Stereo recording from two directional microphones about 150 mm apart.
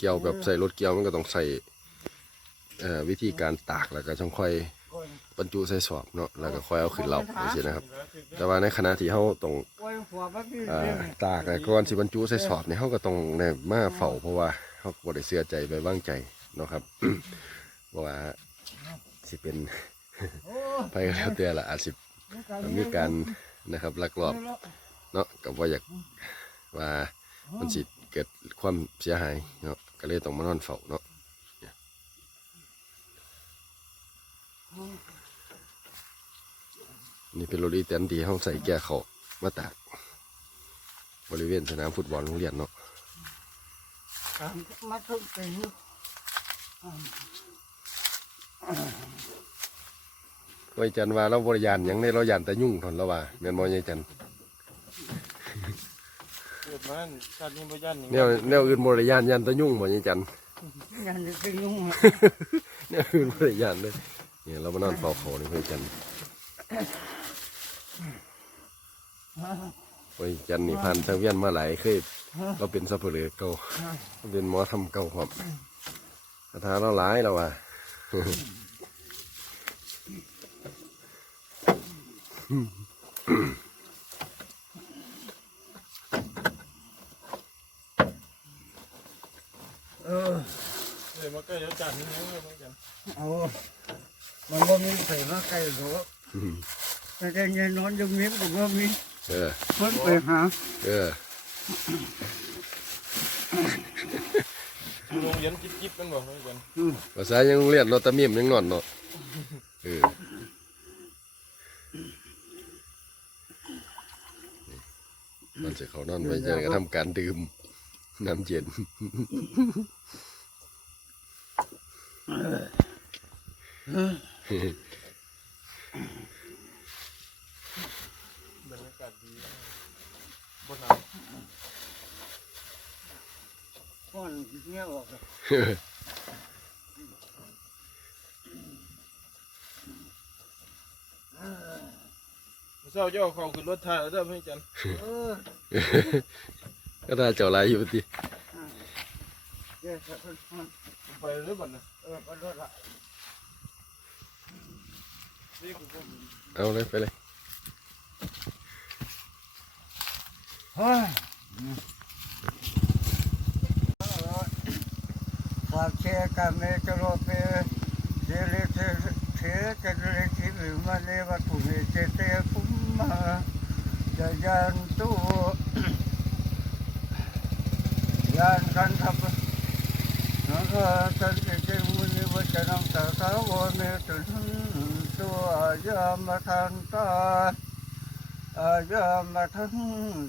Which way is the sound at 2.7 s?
Centre (ahead or behind).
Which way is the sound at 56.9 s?
5° left (ahead or behind).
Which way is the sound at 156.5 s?
5° left (ahead or behind).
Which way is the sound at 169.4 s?
15° right (ahead or behind).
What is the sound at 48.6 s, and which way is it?
Roaring cats, 5° right (ahead or behind).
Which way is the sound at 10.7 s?
15° right (ahead or behind).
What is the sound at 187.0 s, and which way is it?
Speech, 5° right (ahead or behind).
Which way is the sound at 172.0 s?
15° right (ahead or behind).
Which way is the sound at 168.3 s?
15° right (ahead or behind).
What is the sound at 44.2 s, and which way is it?
Speech, 15° right (ahead or behind).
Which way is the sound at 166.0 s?
20° right (ahead or behind).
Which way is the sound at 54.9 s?
Centre (ahead or behind).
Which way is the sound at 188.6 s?
15° right (ahead or behind).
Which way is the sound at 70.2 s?
10° right (ahead or behind).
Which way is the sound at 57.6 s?
15° left (ahead or behind).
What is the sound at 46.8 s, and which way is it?
Speech, 10° right (ahead or behind).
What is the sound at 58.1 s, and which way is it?
Speech, 15° right (ahead or behind).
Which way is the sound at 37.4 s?
5° right (ahead or behind).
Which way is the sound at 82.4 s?
15° right (ahead or behind).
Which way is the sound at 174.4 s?
15° right (ahead or behind).